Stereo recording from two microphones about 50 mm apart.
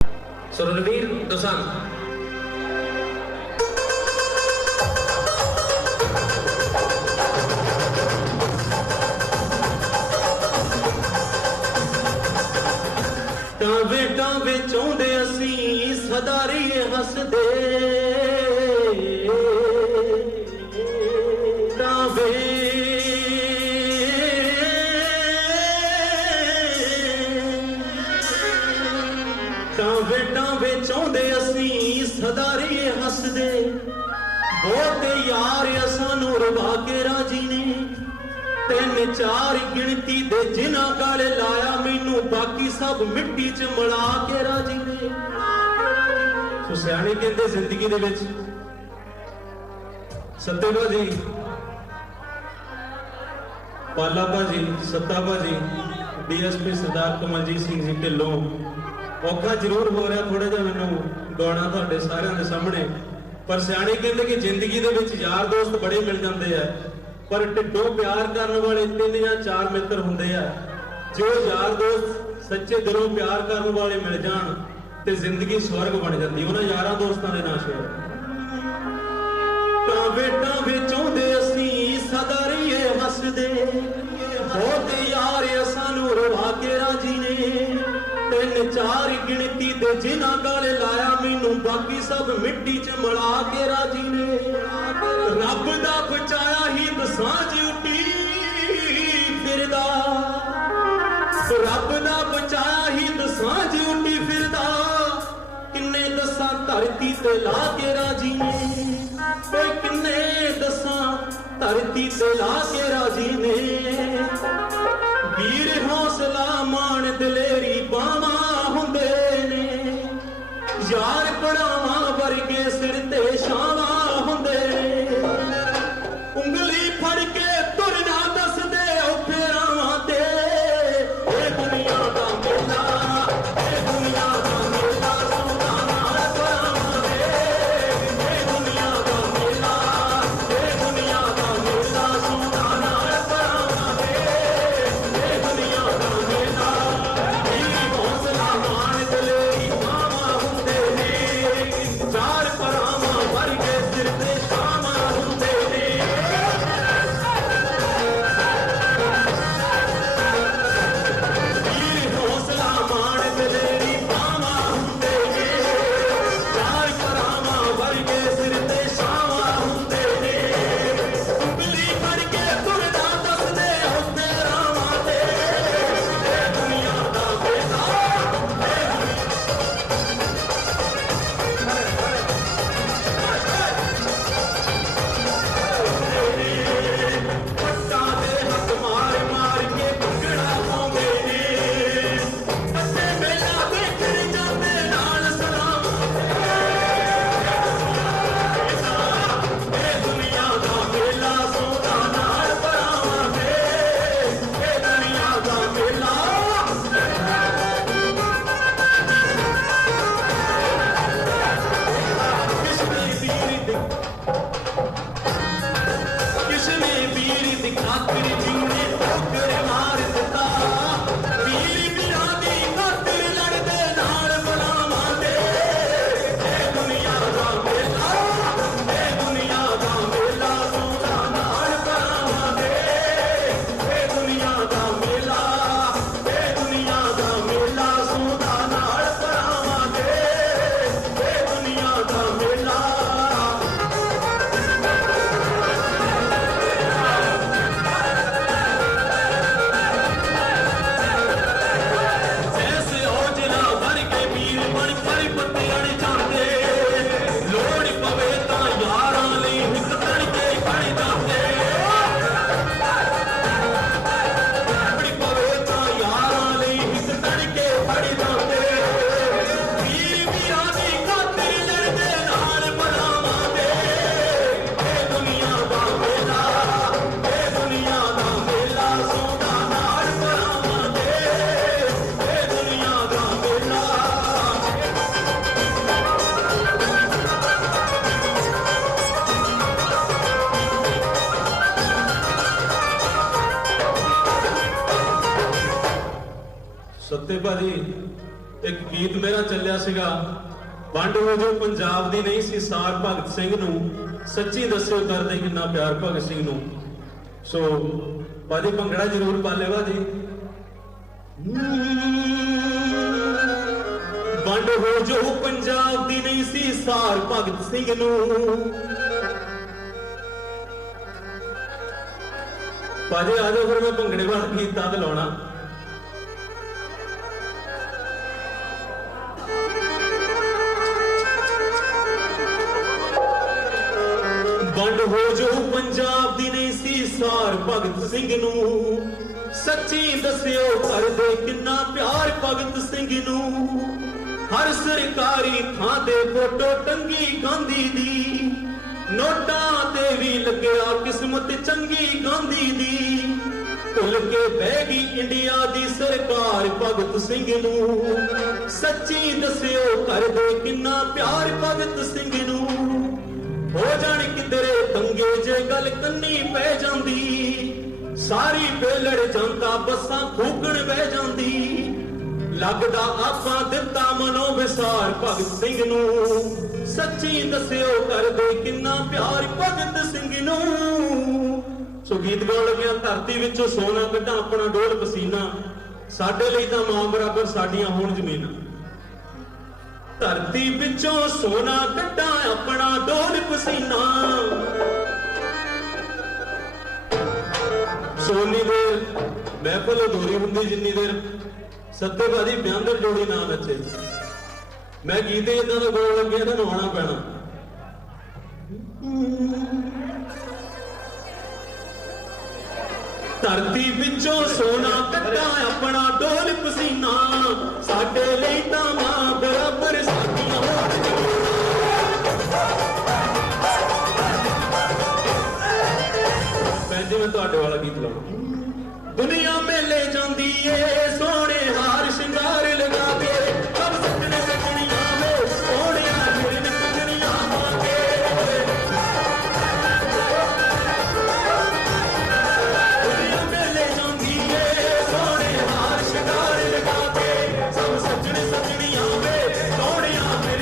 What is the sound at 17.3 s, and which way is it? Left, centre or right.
Music, left.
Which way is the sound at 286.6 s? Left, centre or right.
Left.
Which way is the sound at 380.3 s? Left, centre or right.
Left.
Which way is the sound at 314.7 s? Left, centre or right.
Centre.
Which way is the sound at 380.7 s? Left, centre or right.
Left.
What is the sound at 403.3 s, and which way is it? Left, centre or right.
A man's voice, left.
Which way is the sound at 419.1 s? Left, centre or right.
Left.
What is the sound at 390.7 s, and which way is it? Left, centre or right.
Music, left.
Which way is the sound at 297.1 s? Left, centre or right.
Left.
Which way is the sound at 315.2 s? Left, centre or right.
Left.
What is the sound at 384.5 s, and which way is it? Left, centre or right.
A man's voice, left.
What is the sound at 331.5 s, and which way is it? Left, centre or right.
Music, left.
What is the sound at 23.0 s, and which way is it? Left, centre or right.
Music, left.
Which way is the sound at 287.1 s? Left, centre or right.
Left.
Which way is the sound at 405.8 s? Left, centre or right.
Left.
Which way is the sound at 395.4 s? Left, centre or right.
Left.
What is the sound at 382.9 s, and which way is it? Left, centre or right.
Music, left.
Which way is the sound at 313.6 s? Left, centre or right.
Left.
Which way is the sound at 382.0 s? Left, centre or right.
Left.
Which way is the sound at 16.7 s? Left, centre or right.
Left.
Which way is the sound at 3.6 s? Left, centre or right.
Left.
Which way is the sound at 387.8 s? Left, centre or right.
Left.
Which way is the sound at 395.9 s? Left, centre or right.
Right.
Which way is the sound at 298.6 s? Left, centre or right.
Left.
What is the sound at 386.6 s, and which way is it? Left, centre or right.
A man's voice, left.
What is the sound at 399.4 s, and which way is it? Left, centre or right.
A man's voice, left.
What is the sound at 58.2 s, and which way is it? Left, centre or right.
A man's voice, left.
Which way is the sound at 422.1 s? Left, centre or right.
Left.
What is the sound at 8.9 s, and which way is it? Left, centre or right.
Music, left.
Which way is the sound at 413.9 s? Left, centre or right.
Left.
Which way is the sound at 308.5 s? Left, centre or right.
Left.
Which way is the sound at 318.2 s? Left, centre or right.
Left.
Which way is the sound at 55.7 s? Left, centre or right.
Centre.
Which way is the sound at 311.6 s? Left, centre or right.
Left.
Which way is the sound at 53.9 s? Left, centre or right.
Left.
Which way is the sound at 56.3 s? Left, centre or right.
Left.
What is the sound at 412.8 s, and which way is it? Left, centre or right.
Music, left.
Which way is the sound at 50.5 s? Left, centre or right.
Left.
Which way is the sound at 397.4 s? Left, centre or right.
Left.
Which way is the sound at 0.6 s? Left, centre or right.
Left.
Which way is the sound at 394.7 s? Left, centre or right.
Left.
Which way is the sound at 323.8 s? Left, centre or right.
Left.